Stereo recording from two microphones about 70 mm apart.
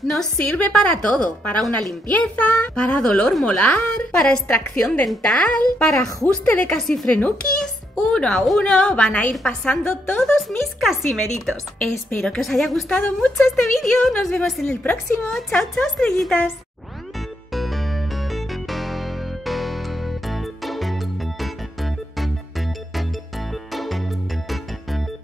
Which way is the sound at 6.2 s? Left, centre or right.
Left.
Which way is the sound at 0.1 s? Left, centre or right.
Centre.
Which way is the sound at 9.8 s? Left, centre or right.
Left.